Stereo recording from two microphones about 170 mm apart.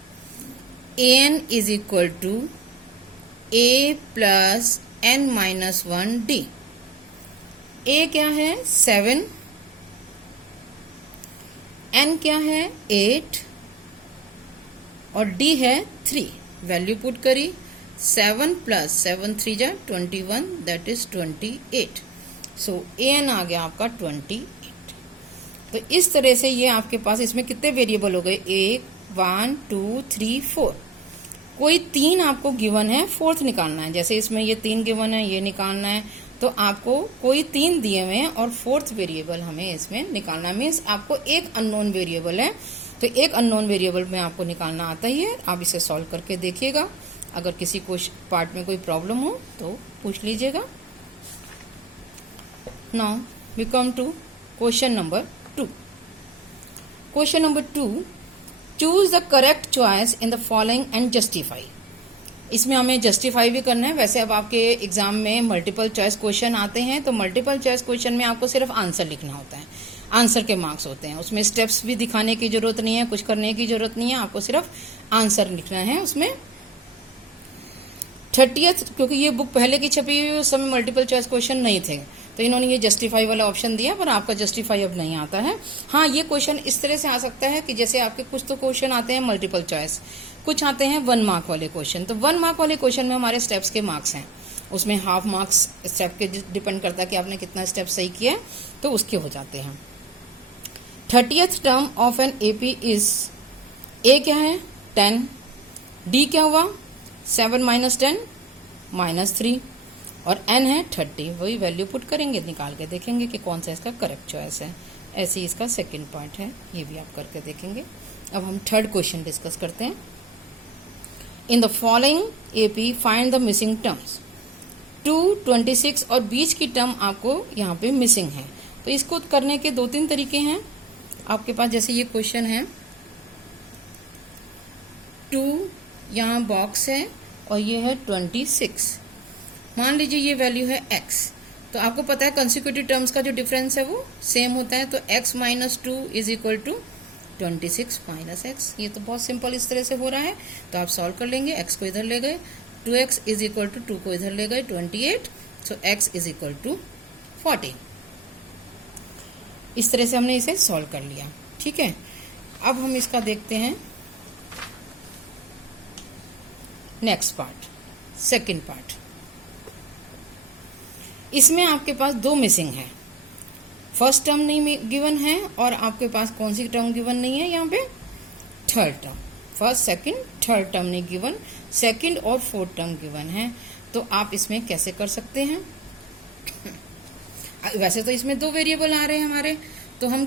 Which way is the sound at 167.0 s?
35° right (ahead or behind).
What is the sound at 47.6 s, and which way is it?
Speech, 45° right (ahead or behind).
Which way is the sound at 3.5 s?
60° right (ahead or behind).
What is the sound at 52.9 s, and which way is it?
A woman's voice, 45° right (ahead or behind).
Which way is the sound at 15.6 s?
55° right (ahead or behind).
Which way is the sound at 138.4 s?
50° right (ahead or behind).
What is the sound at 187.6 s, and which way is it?
A woman's voice, 60° right (ahead or behind).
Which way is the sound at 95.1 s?
40° right (ahead or behind).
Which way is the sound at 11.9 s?
45° right (ahead or behind).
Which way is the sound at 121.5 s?
35° right (ahead or behind).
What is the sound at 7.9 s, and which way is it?
A woman's voice, 50° right (ahead or behind).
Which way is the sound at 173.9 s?
45° right (ahead or behind).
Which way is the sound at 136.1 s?
60° right (ahead or behind).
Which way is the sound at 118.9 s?
50° right (ahead or behind).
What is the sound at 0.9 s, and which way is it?
A woman's voice, 60° right (ahead or behind).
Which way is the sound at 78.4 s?
40° right (ahead or behind).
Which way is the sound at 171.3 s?
45° right (ahead or behind).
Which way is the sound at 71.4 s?
40° right (ahead or behind).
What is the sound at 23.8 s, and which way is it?
A woman's voice, 40° right (ahead or behind).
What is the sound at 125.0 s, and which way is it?
A woman's voice, 35° right (ahead or behind).